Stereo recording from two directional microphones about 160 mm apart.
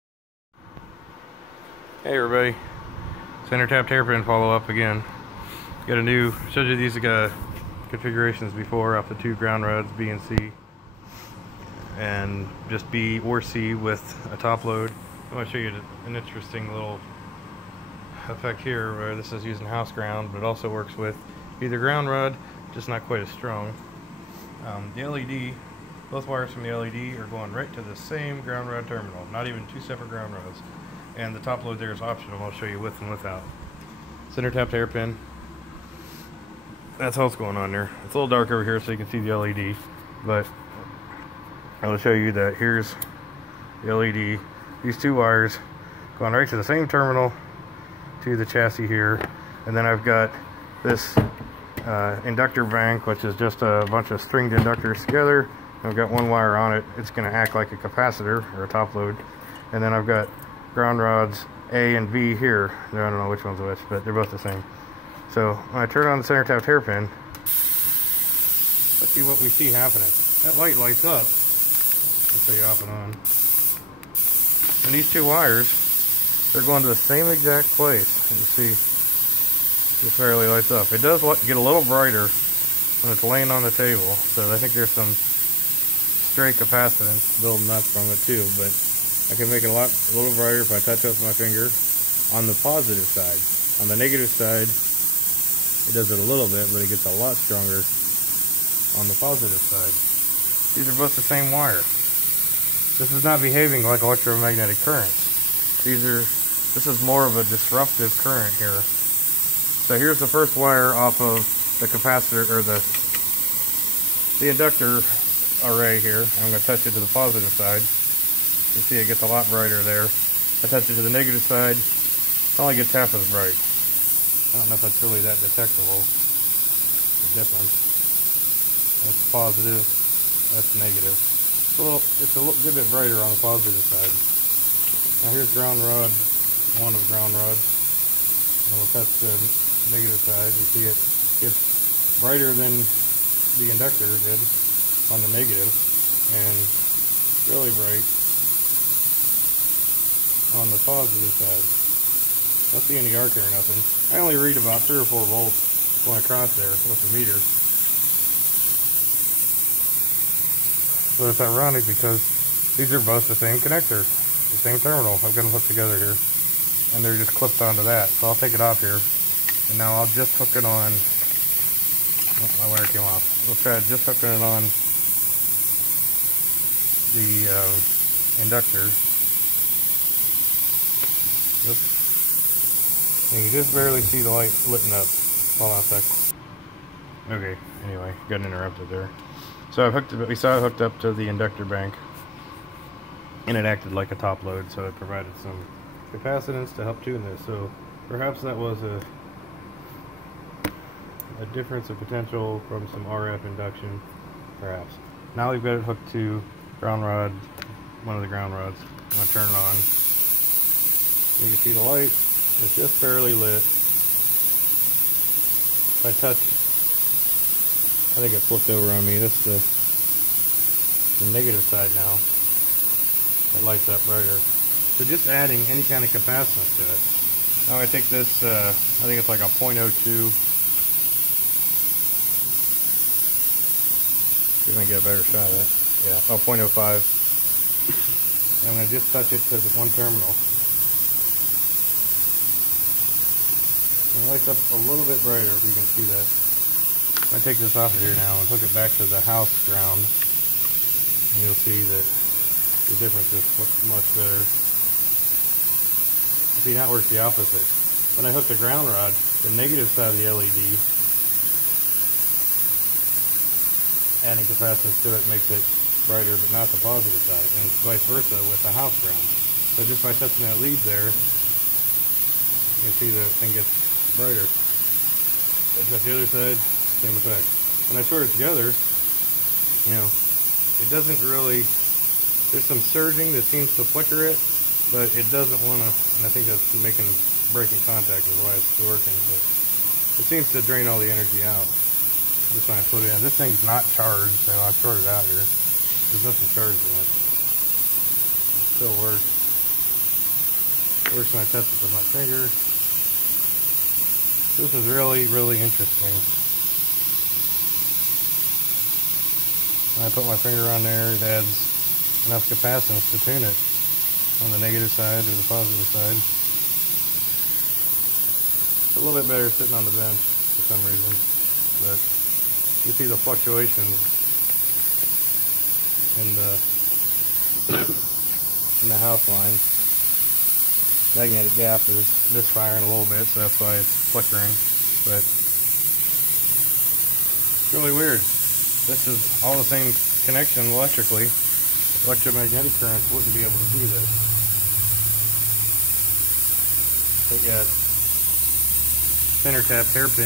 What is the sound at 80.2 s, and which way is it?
Speech, 5° right (ahead or behind).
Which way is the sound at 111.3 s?
5° right (ahead or behind).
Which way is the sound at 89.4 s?
5° left (ahead or behind).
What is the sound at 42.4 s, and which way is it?
Speech, 10° right (ahead or behind).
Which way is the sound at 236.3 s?
5° right (ahead or behind).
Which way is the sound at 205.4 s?
15° right (ahead or behind).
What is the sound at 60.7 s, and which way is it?
Speech, 5° right (ahead or behind).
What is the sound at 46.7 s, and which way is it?
Speech, 10° right (ahead or behind).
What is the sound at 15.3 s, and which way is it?
Speech, centre (ahead or behind).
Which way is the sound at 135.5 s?
25° right (ahead or behind).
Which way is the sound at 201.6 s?
20° right (ahead or behind).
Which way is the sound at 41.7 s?
30° right (ahead or behind).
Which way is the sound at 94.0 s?
Centre (ahead or behind).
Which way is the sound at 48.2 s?
10° right (ahead or behind).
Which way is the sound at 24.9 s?
Centre (ahead or behind).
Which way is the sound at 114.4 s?
20° right (ahead or behind).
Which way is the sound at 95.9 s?
25° right (ahead or behind).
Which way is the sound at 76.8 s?
15° right (ahead or behind).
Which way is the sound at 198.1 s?
20° right (ahead or behind).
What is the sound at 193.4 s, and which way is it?
Speech, centre (ahead or behind).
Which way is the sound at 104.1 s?
5° right (ahead or behind).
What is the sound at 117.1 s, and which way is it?
Speech, 10° right (ahead or behind).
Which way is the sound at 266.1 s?
30° right (ahead or behind).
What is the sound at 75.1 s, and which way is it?
Speech, 10° right (ahead or behind).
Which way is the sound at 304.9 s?
10° right (ahead or behind).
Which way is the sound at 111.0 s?
15° left (ahead or behind).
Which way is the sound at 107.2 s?
Centre (ahead or behind).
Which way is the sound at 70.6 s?
15° right (ahead or behind).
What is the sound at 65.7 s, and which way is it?
Speech, 15° right (ahead or behind).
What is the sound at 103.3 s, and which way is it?
Speech, 20° right (ahead or behind).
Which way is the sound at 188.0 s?
10° left (ahead or behind).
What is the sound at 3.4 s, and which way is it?
Speech, 5° right (ahead or behind).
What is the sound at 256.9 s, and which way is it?
Speech, 30° right (ahead or behind).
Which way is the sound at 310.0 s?
5° left (ahead or behind).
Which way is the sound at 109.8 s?
5° right (ahead or behind).